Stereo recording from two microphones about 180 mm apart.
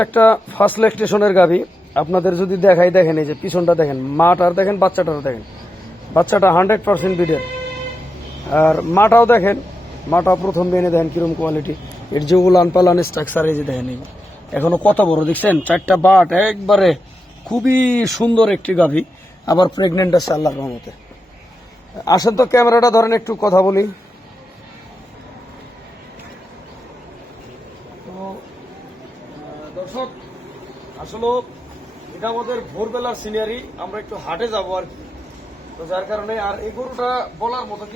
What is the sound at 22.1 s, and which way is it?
Speech, 20° left (ahead or behind).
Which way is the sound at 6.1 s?
15° left (ahead or behind).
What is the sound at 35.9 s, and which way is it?
A man's voice, 5° right (ahead or behind).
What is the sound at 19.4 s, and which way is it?
A man's voice, 20° left (ahead or behind).